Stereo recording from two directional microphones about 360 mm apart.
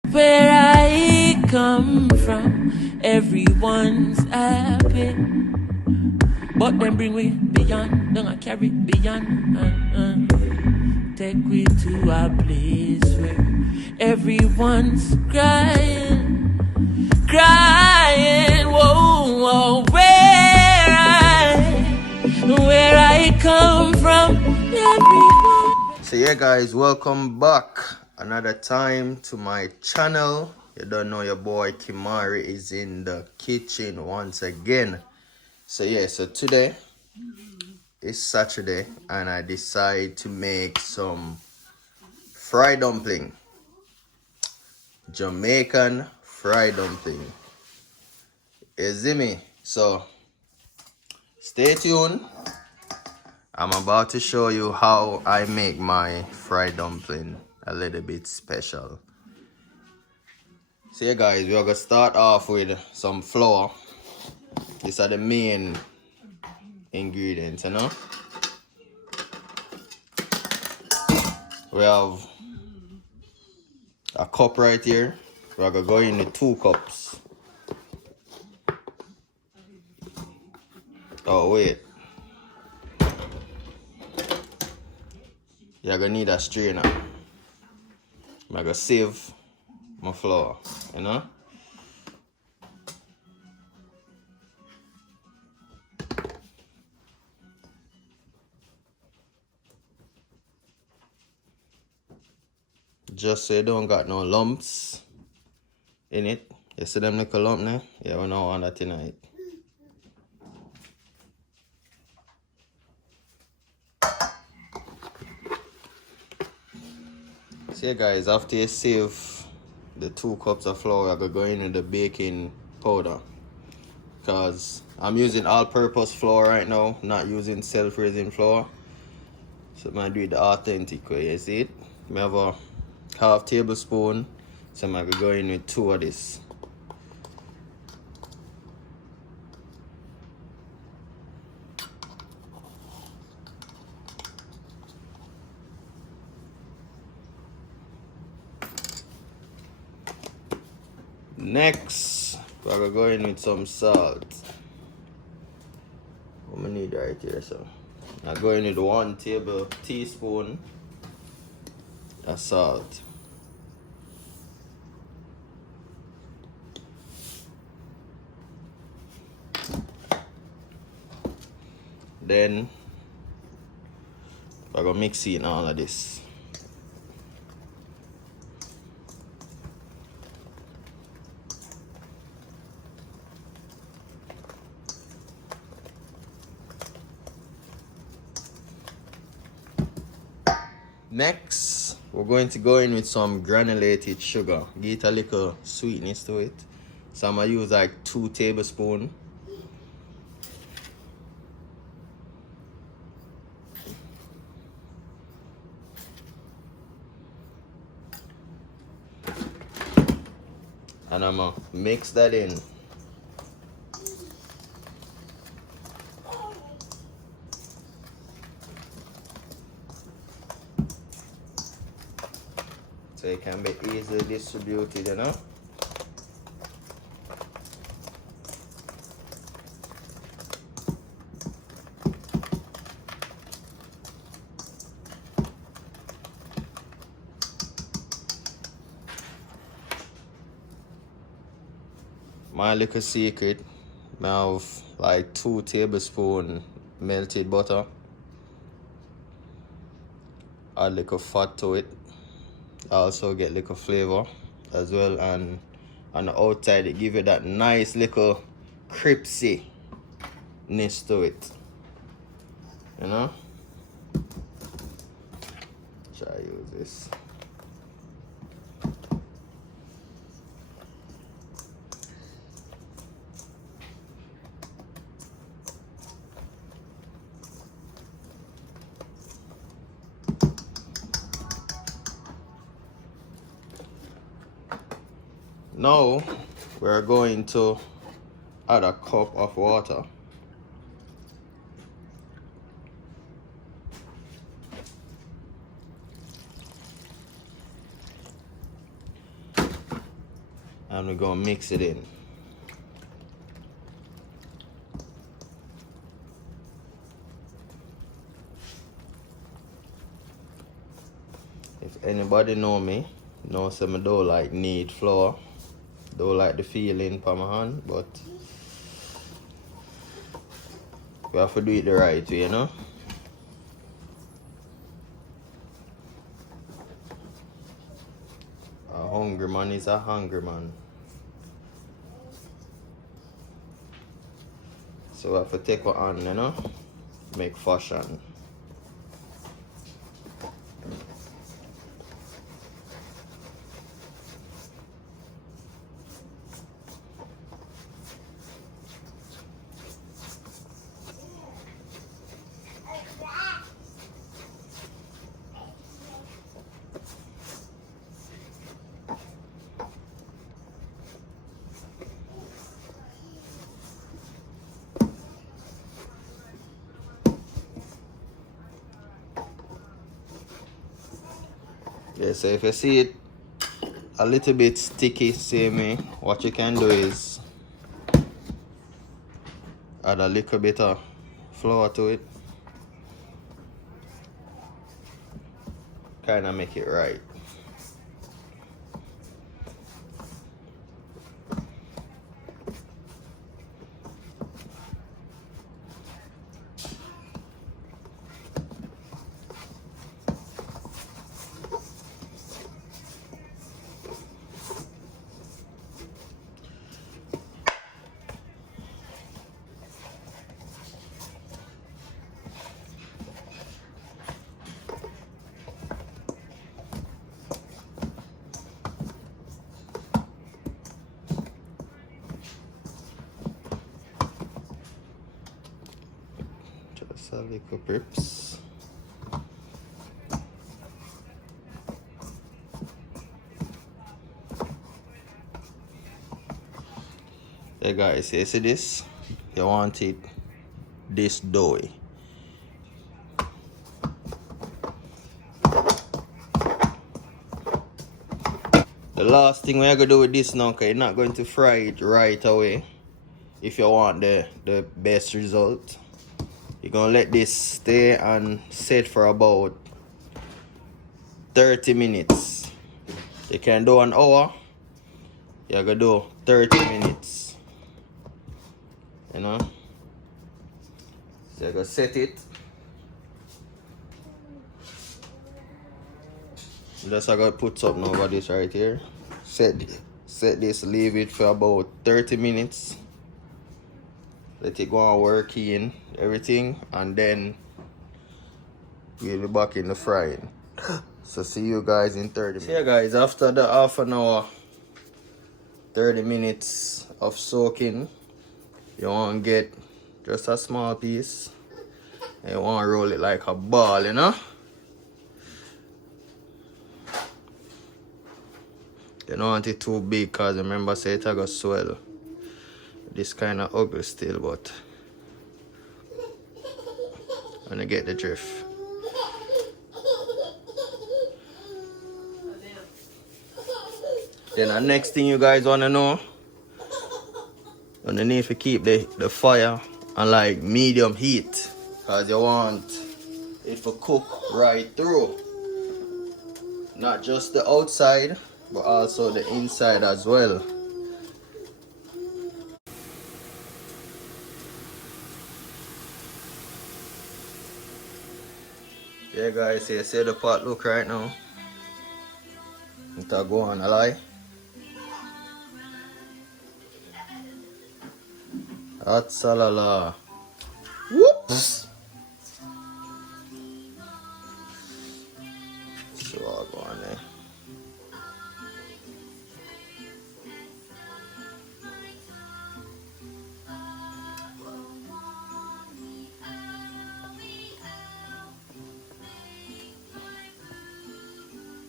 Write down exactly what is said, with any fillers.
Where I come from, everyone's happy, but them bring we beyond, don't I carry beyond, uh, uh. Take we to a place where everyone's crying, crying, whoa, whoa. Where I, where I come from, everyone. So yeah guys, welcome back another time to my channel. You don't know, your boy Kimari is in the kitchen once again. So yeah, so today is Saturday and I decide to make some fried dumpling, Jamaican fried dumpling. You see me? So stay tuned. I'm about to show you how I make my fried dumpling a little bit special. So yeah guys, we're gonna start off with some flour. These are the main ingredients, you know. We have a cup right here. We're gonna go in with two cups. Oh wait, you're gonna need a strainer. I'm gonna save my flour, you know. Just so you don't got no lumps in it. You see them little lump there? Yeah, we don't want that tonight. So yeah guys, after you save the two cups of flour, I'm gonna go in with the baking powder. Because I'm using all-purpose flour right now, not using self-raising flour. So I'm gonna do it the authentic way, you see it? I have a half tablespoon, so I'm gonna go in with two of this. Next, we're gonna go in with some salt. What we need right here, so I go in with one table teaspoon of salt. Then we're gonna mix in all of this. Next, we're going to go in with some granulated sugar. Get a little sweetness to it. So I'm gonna use like two tablespoons. And I'm gonna mix that in. So it can be easily distributed, you know. My little secret, I have like two tablespoons melted butter. Add little fat to it. Also get little flavor as well, and on the outside it give it that nice little crispiness to it, you know. Try use this. Now we're going to add a cup of water. And we're going to mix it in. If anybody know me, know some I don't like knead flour. Don't like the feeling for my hand, but we have to do it the right way, you know? A hungry man is a hungry man. So we have to take our hand, you know? Make fashion. Yeah, so if you see it a little bit sticky, same way, what you can do is add a little bit of flour to it. Kind of make it right. A little prips. Hey guys, you see this? You want it this doughy. The last thing we're gonna do with this now, okay, you're not going to fry it right away if you want the, the best result. You're gonna let this stay and set for about thirty minutes. You can do an hour, you're gonna do thirty minutes. You know? So you're gonna set it. Just I gotta put something over this right here. Set set this, leave it for about thirty minutes. Let it go and work in everything, and then we'll be back in the frying. So see you guys in thirty minutes. So yeah guys, after the half an hour, thirty minutes of soaking, you want to get just a small piece and you want to roll it like a ball, you know? You don't want it too big because remember, say it will swell. This kind of ugly still, but I'm gonna get the drift. Then the next thing you guys wanna know, you need to keep the, the fire on like medium heat, because you want it to cook right through. Not just the outside, but also the inside as well. Yeah guys, you see the pot look right now. It'll go on a lie. Hot salala. Whoops! So I'll go on there.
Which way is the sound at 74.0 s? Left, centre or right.
Centre.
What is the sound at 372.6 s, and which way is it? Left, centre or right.
Speech, left.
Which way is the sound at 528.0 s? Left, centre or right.
Centre.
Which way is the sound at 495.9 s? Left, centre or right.
Centre.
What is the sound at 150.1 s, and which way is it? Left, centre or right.
Typewriter, centre.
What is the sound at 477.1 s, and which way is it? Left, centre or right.
Speech, centre.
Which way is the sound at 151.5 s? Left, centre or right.
Left.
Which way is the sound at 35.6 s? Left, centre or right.
Centre.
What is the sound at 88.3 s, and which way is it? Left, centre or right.
Speech, centre.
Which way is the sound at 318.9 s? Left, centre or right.
Left.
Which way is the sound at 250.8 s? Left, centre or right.
Centre.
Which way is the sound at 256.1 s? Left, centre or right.
Centre.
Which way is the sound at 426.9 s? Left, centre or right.
Centre.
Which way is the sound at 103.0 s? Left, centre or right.
Centre.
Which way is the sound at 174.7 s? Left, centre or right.
Centre.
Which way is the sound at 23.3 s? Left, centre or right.
Centre.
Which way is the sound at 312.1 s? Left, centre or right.
Left.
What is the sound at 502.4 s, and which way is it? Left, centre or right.
Speech, centre.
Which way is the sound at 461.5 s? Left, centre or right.
Centre.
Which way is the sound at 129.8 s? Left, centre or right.
Centre.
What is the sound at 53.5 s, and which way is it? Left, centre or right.
Speech, centre.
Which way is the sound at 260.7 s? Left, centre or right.
Left.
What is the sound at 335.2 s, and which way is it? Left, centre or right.
Speech, left.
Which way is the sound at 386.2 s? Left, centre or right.
Centre.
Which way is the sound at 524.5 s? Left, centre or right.
Centre.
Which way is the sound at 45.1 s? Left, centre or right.
Centre.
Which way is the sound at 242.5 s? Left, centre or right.
Centre.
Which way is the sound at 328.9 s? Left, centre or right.
Left.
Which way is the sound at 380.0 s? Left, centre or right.
Centre.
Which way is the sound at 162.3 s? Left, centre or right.
Centre.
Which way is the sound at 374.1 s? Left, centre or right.
Centre.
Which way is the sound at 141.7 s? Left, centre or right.
Centre.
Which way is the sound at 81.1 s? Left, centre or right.
Left.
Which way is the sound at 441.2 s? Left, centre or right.
Centre.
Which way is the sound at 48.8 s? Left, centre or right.
Centre.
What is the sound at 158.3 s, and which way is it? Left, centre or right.
Speech, centre.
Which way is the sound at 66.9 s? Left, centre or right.
Left.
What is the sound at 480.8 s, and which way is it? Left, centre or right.
Speech, left.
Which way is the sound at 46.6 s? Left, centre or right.
Centre.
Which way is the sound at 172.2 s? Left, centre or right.
Left.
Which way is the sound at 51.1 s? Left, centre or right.
Centre.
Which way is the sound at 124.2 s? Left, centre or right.
Centre.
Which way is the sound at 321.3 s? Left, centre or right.
Left.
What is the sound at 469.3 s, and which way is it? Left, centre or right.
Speech, left.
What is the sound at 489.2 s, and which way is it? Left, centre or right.
Speech, centre.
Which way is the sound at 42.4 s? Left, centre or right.
Centre.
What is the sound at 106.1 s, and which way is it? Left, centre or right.
Speech, left.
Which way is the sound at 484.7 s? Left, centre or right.
Left.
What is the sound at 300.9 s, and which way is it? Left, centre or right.
Speech, centre.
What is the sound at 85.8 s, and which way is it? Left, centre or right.
Speech, centre.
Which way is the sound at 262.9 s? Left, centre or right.
Centre.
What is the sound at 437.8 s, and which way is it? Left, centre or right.
Speech, centre.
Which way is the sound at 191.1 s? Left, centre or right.
Centre.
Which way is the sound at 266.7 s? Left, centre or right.
Left.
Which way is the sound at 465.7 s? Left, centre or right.
Left.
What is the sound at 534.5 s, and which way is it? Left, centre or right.
Speech, centre.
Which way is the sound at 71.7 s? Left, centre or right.
Centre.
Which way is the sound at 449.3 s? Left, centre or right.
Centre.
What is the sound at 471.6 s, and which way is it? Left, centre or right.
Speech, left.